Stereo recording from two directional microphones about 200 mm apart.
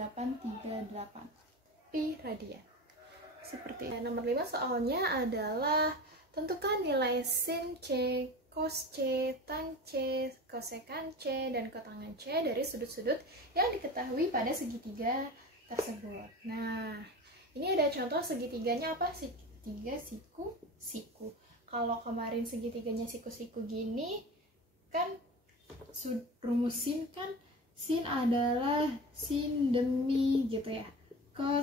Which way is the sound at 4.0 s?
55° right (ahead or behind).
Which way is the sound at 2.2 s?
50° right (ahead or behind).